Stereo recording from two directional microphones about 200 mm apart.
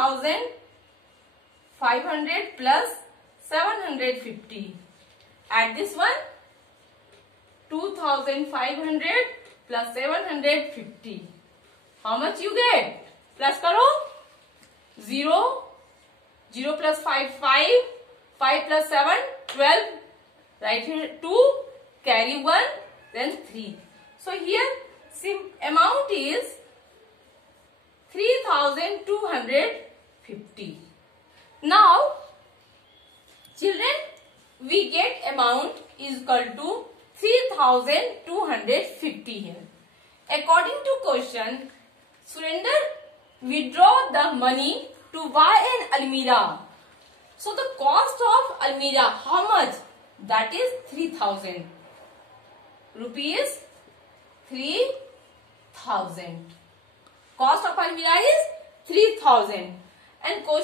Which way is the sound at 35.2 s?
25° right (ahead or behind).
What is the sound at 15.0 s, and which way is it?
A woman's voice, centre (ahead or behind).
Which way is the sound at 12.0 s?
Centre (ahead or behind).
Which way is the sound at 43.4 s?
10° right (ahead or behind).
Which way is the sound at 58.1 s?
25° right (ahead or behind).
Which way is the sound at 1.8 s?
5° right (ahead or behind).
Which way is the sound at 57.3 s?
10° right (ahead or behind).